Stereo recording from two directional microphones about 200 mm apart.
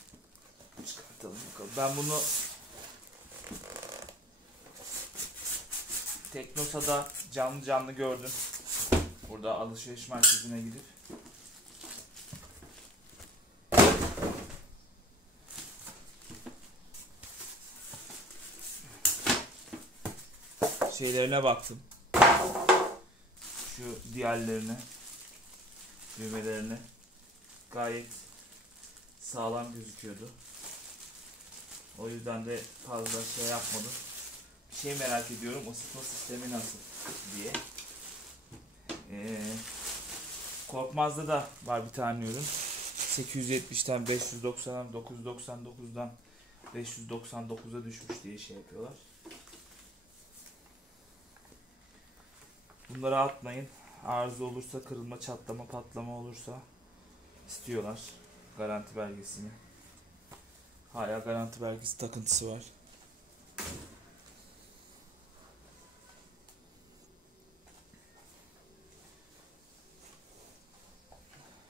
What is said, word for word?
Çıkartalım bakalım. Ben bunu Teknosa'da canlı canlı gördüm. Burada alışveriş merkezine gidip. Şeylerine baktım. Şu diğerlerine, düğmelerine gayet sağlam gözüküyordu. O yüzden de fazla şey yapmadım. Bir şey merak ediyorum, ısıtma sistemi nasıl diye. Ee, Korkmaz'da da var bir tane ürün. sekiz yüz yetmişten beş yüz doksana, dokuz yüz doksan dokuzdan beş yüz doksan dokuza düşmüş diye şey yapıyorlar. Bunları atmayın. Arıza olursa, kırılma, çatlama, patlama olursa istiyorlar garanti belgesini. Hala garanti belgesi takıntısı var.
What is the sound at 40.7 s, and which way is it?
Speech, centre (ahead or behind).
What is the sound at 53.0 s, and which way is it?
Speech, 5° right (ahead or behind).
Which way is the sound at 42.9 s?
35° right (ahead or behind).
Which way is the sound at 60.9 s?
10° right (ahead or behind).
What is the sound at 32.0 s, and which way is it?
Speech, 5° right (ahead or behind).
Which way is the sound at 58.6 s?
5° right (ahead or behind).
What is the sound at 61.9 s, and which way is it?
Speech, 35° right (ahead or behind).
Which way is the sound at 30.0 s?
10° right (ahead or behind).